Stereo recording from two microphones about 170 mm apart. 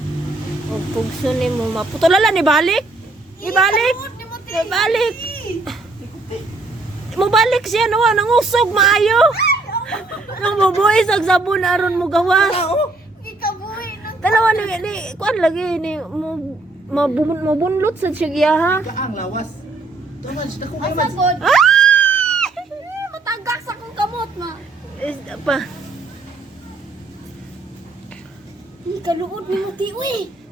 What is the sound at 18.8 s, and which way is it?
A woman's voice, 45° left (ahead or behind).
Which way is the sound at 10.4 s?
5° left (ahead or behind).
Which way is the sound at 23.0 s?
20° right (ahead or behind).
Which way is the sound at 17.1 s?
15° right (ahead or behind).